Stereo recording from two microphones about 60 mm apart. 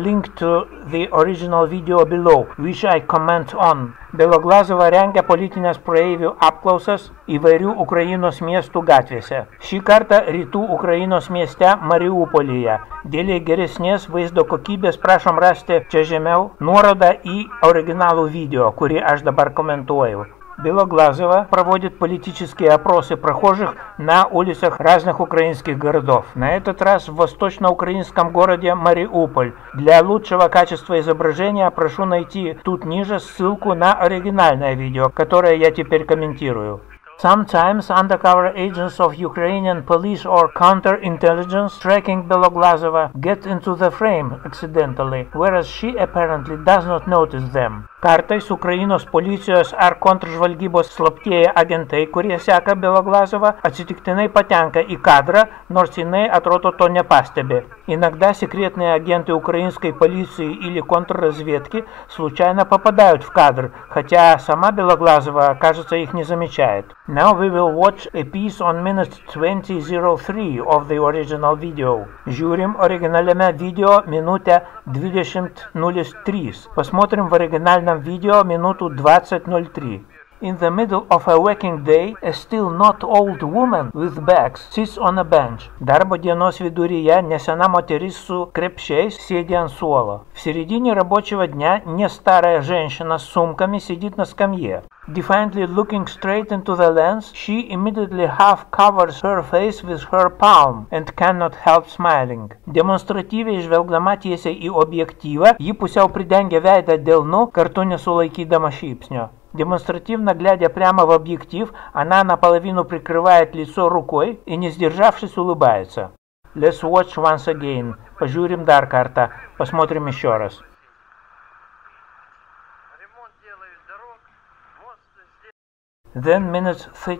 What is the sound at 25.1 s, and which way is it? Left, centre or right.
Speech, right.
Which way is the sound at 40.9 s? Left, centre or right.
Right.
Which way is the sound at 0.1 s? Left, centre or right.
Right.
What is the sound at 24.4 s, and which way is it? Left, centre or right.
Speech, right.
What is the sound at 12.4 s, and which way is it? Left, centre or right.
Speech, right.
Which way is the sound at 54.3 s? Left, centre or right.
Right.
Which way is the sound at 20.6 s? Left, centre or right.
Right.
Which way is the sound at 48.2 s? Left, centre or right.
Right.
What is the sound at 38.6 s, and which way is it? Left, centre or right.
Speech, right.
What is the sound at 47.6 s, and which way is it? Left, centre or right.
Speech, right.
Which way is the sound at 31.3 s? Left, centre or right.
Right.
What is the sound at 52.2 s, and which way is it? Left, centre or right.
Speech, right.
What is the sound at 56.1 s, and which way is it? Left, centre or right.
Speech, right.